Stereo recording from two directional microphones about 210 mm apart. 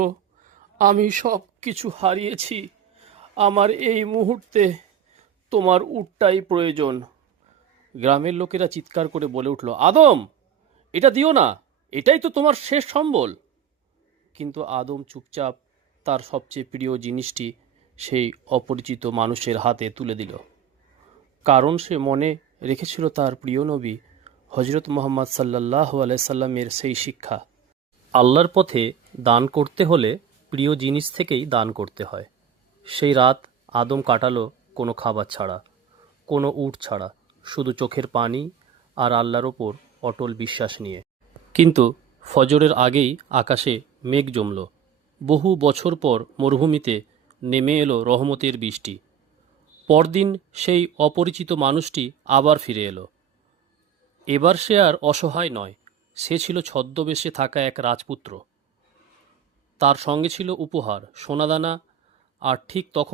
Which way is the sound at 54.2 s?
35° right (ahead or behind).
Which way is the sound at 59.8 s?
30° right (ahead or behind).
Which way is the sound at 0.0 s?
40° right (ahead or behind).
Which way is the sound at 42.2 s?
30° right (ahead or behind).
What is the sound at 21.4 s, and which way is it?
Speech, 30° right (ahead or behind).